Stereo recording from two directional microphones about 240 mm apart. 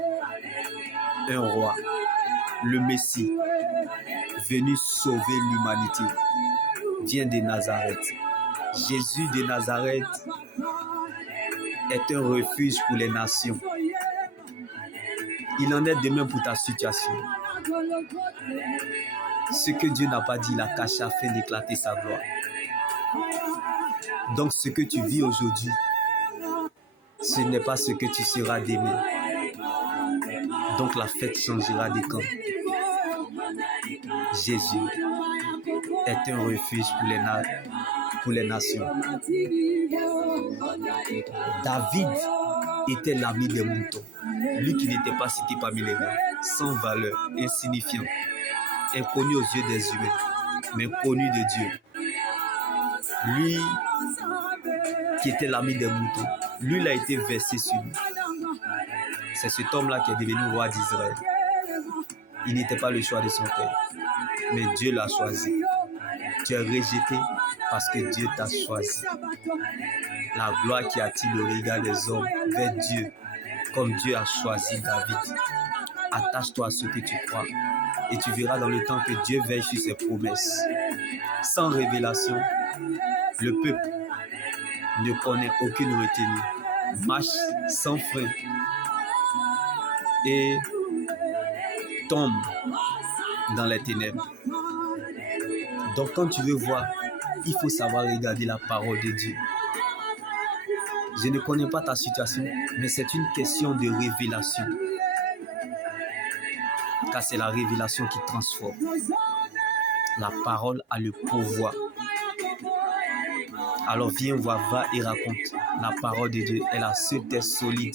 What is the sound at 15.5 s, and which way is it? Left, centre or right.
Speech, centre.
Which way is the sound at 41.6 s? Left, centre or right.
Centre.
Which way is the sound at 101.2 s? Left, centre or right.
Centre.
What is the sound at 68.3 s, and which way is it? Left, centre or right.
Speech, centre.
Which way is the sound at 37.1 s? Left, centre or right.
Centre.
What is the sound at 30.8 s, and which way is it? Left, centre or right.
Speech, centre.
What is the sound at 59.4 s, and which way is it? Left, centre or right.
Speech, centre.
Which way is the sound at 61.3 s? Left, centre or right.
Right.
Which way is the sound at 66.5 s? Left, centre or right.
Centre.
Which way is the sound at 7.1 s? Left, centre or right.
Centre.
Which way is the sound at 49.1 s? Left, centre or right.
Centre.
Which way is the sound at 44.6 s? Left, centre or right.
Centre.